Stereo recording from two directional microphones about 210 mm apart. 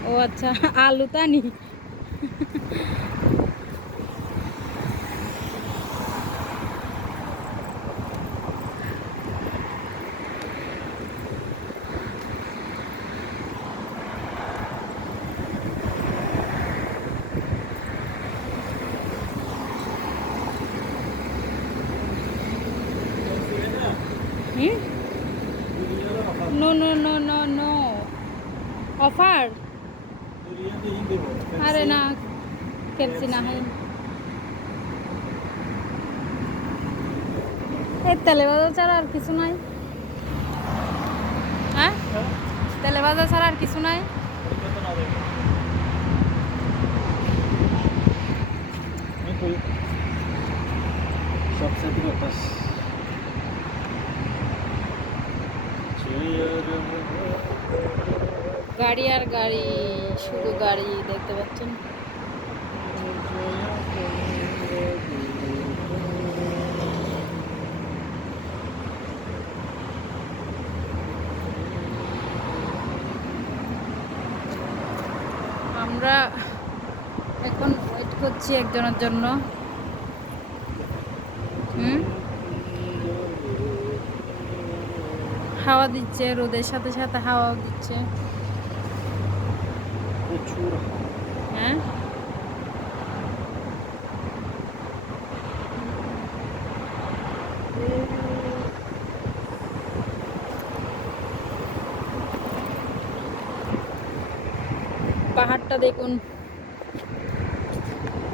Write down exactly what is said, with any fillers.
ও আচ্ছা, আলু তানি। No no no no no offer আরে না খেলছি না হয় এই তেলে ভাজা ছাড়া আর কিছু নাই। হ্যাঁ তেলে ভাজা ছাড়া আর কিছু নাই। গাড়ি আর গাড়ি, শুধু গাড়ি দেখতে পাচ্ছেন। আমরা এখন ওয়েট করছি একজনের জন্য। হুম হাওয়া দিচ্ছে, রোদের সাথে সাথে হাওয়াও দিচ্ছে। হ্যাঁ পাহাড়টা দেখুন।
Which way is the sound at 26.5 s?
40° left (ahead or behind).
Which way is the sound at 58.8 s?
30° right (ahead or behind).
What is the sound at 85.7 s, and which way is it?
Speech, 10° right (ahead or behind).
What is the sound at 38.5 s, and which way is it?
Speech, 25° left (ahead or behind).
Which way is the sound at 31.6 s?
40° left (ahead or behind).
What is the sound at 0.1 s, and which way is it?
Speech, 50° left (ahead or behind).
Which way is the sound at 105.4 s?
25° left (ahead or behind).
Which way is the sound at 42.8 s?
10° right (ahead or behind).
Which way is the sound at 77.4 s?
15° right (ahead or behind).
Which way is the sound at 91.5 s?
30° right (ahead or behind).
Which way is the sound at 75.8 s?
10° right (ahead or behind).